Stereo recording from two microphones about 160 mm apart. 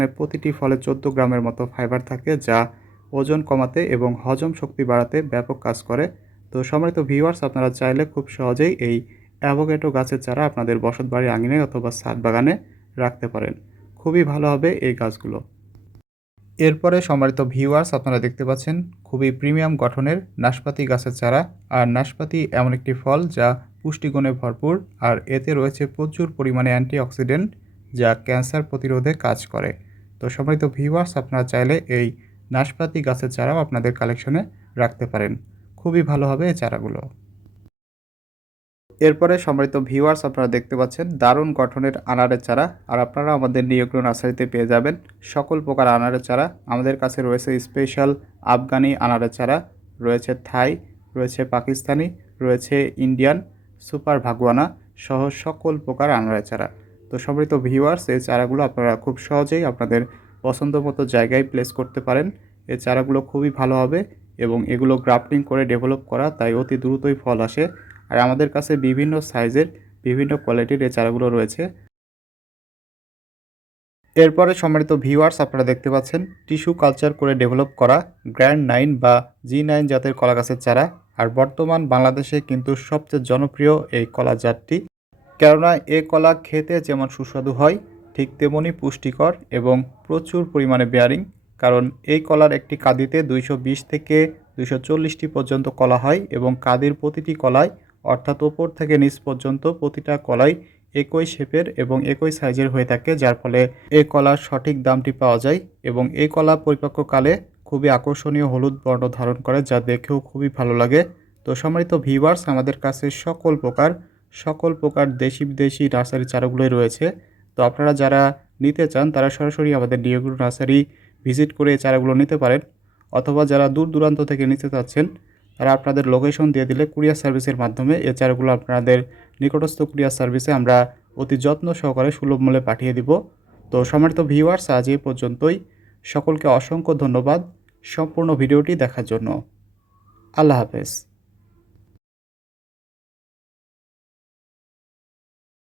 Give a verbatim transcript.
প্রতিটি ফলে চোদ্দ গ্রামের মতো ফাইবার থাকে, যা ওজন কমাতে এবং হজম শক্তি বাড়াতে ব্যাপক কাজ করে। তো সম্মানিত ভিউয়ার্স, আপনারা চাইলে খুব সহজেই এই অ্যাভোকাডো গাছের চারা আপনাদের বসতবাড়ির আঙিনায় অথবা ছাদ বাগানে রাখতে পারেন। খুবই ভালো হবে এই গাছগুলো। এরপরে সম্মানিত ভিউয়ার্স, আপনারা দেখতে পাচ্ছেন খুবই প্রিমিয়াম গঠনের নাশপাতি গাছের চারা। আর নাশপাতি এমন একটি ফল যা পুষ্টিগুণে ভরপুর, আর এতে রয়েছে প্রচুর পরিমাণে অ্যান্টিঅক্সিডেন্ট যা ক্যান্সার প্রতিরোধে কাজ করে। তো সম্মানিত ভিউয়ার্স, আপনারা চাইলে এই নাশপাতি গাছের চারাও আপনাদের কালেকশনে রাখতে পারেন। খুবই ভালো হবে এই চারাগুলো। এরপরে সম্মানিত ভিউয়ার্স, আপনারা দেখতে পাচ্ছেন দারুণ গঠনের আনারের চারা। আর আপনারা আমাদের নিয়োগ্র নার্সারিতে পেয়ে যাবেন সকল প্রকার আনারের চারা। আমাদের কাছে রয়েছে স্পেশাল আফগানি আনারের চারা, রয়েছে থাই, রয়েছে পাকিস্তানি, রয়েছে ইন্ডিয়ান সুপার ভাগুয়ানা সহ সকল প্রকার আনারের চারা। তো সম্মানিত ভিউয়ার্স, এই চারাগুলো আপনারা খুব সহজেই আপনাদের পছন্দ মতো জায়গায় প্লেস করতে পারেন। এই চারাগুলো খুবই ভালো হবে এবং এগুলো গ্রাফটিং করে ডেভেলপ করা, তাই অতি দ্রুতই ফল আসে। আর আমাদের কাছে বিভিন্ন সাইজের বিভিন্ন কোয়ালিটির এই চারাগুলো রয়েছে। এরপরে সম্মানিত ভিউয়ার্স, আপনারা দেখতে পাচ্ছেন টিস্যু কালচার করে ডেভেলপ করা গ্র্যান্ড নাইন বা জি নাইন জাতের কলা গাছের চারা। আর বর্তমান বাংলাদেশে কিন্তু সবচেয়ে জনপ্রিয় এই কলা জাতটি, কেননা এই কলা খেতে যেমন সুস্বাদু হয় ঠিক তেমনই পুষ্টিকর এবং প্রচুর পরিমাণে বেয়ারিং। কারণ এই কলার একটি কাঁদিতে দুইশো বিশ থেকে দুইশো চল্লিশটি পর্যন্ত কলা হয় এবং কাঁদির প্রতিটি কলায় অর্থাৎ ওপর থেকে নিচ পর্যন্ত প্রতিটা কলাই একই শেপের এবং একই সাইজের হয়ে থাকে, যার ফলে এই কলার সঠিক দামটি পাওয়া যায়। এবং এই কলা পরিপক্ককালে খুবই আকর্ষণীয় হলুদ বর্ণ ধারণ করে, যা দেখেও খুবই ভালো লাগে। তো সম্মানিত ভিউয়ার্স, আমাদের কাছে সকল প্রকার সকল প্রকার দেশি বিদেশি নার্সারি চারাগুলোই রয়েছে। তো আপনারা যারা নিতে চান তারা সরাসরি আমাদের নিয়োগ্র নার্সারি ভিজিট করে এই চারাগুলো নিতে পারেন, অথবা যারা দূর দূরান্ত থেকে নিতে চাচ্ছেন তারা আপনাদের লোকেশন দিয়ে দিলে কুরিয়ার সার্ভিসের মাধ্যমে এই চারাগুলো আপনাদের নিকটস্থ কুরিয়ার সার্ভিসে আমরা অতি যত্ন সহকারে সুলভ মূল্যে পাঠিয়ে দিব। তো সম্মানিত ভিউয়ার্স, আজ এই পর্যন্তই। সকলকে অসংখ্য ধন্যবাদ সম্পূর্ণ ভিডিওটি দেখার জন্য। আল্লাহ হাফেজ।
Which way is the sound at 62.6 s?
15° right (ahead or behind).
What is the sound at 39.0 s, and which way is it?
Speech, 15° right (ahead or behind).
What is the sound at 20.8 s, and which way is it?
Speech, 15° right (ahead or behind).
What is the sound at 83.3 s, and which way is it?
Speech, 15° right (ahead or behind).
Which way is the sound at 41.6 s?
15° right (ahead or behind).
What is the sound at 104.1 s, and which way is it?
Speech, 20° right (ahead or behind).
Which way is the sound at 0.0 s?
10° right (ahead or behind).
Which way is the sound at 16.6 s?
15° right (ahead or behind).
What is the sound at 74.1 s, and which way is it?
Speech, 15° right (ahead or behind).